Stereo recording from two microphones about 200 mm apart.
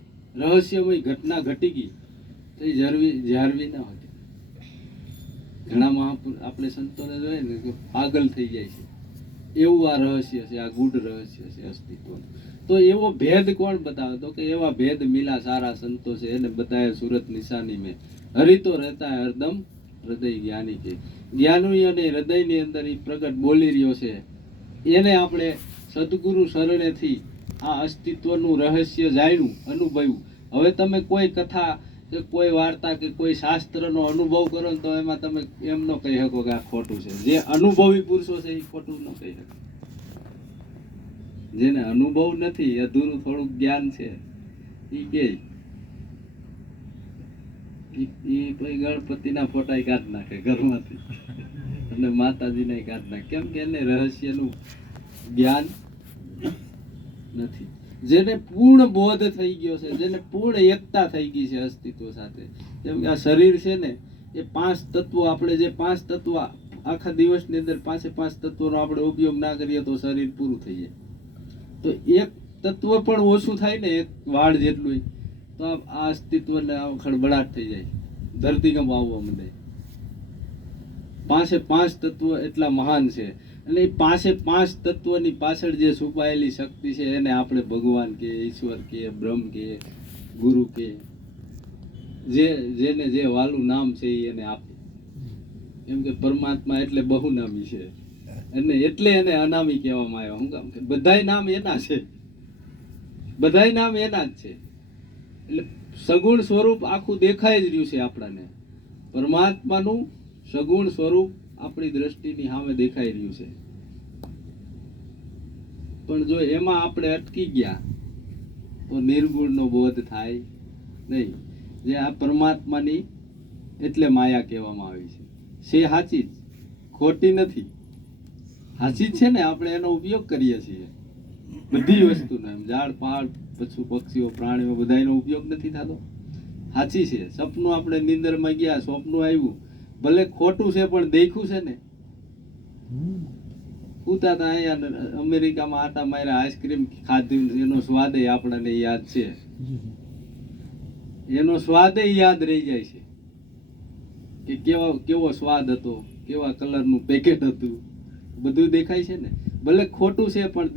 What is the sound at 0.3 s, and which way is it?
Speech, 55° left (ahead or behind).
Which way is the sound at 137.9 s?
55° left (ahead or behind).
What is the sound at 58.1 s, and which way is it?
Speech, 60° left (ahead or behind).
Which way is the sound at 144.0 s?
55° left (ahead or behind).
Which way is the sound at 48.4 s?
55° left (ahead or behind).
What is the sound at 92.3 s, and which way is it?
Speech, 55° left (ahead or behind).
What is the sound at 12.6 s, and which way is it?
Speech, 55° left (ahead or behind).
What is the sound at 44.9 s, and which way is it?
Speech, 50° left (ahead or behind).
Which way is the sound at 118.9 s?
55° left (ahead or behind).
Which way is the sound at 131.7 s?
60° left (ahead or behind).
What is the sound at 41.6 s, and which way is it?
Speech, 55° left (ahead or behind).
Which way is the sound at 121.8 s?
55° left (ahead or behind).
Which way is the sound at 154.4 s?
55° left (ahead or behind).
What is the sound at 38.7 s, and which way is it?
Speech, 45° left (ahead or behind).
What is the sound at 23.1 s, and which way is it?
A man's voice, 55° left (ahead or behind).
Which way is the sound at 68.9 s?
60° left (ahead or behind).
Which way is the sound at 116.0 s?
60° left (ahead or behind).